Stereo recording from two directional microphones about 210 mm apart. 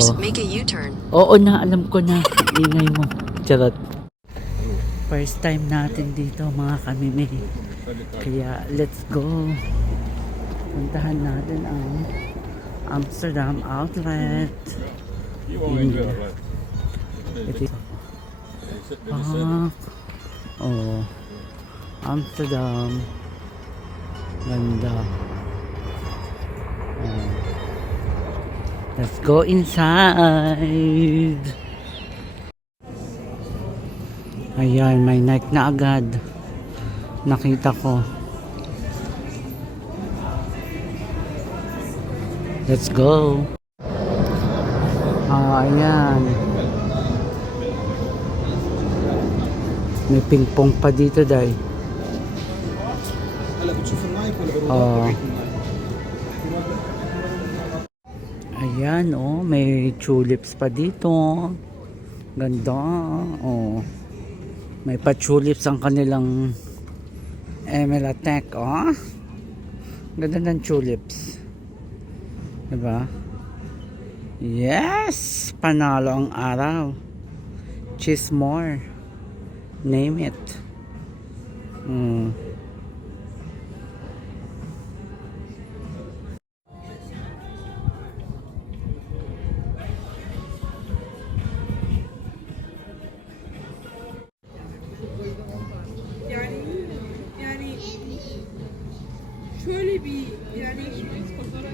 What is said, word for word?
Make a U-turn. Oo na, alam ko na. Ingay mo. Charot. First time natin dito mga kamimi. Kaya let's go. Puntahan natin ang Amsterdam Outlet. Ito. Ah, oh, Amsterdam. Ganda. Oh. Let's go inside. Ayan, may Nike na agad. Nakita ko. Let's go. Ah, ayan. May ping-pong pa dito, day. Oh. Ayan, oh, may tulips pa dito. Ganda. Oh. May pa-tulips ang kanilang Emelatech, oh. Ganda ng tulips. Diba? Yes! Panalo ang araw. Cheese more. Name it. Hmm. Yani yani şöyle bir yani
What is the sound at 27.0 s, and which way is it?
Music, centre (ahead or behind).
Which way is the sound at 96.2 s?
45° right (ahead or behind).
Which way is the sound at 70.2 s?
Centre (ahead or behind).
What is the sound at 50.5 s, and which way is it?
Speech, 5° left (ahead or behind).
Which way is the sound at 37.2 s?
Centre (ahead or behind).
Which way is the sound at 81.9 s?
5° left (ahead or behind).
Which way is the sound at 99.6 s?
45° right (ahead or behind).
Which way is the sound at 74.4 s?
5° left (ahead or behind).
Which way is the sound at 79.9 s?
10° left (ahead or behind).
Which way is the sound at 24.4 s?
Centre (ahead or behind).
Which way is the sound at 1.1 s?
20° left (ahead or behind).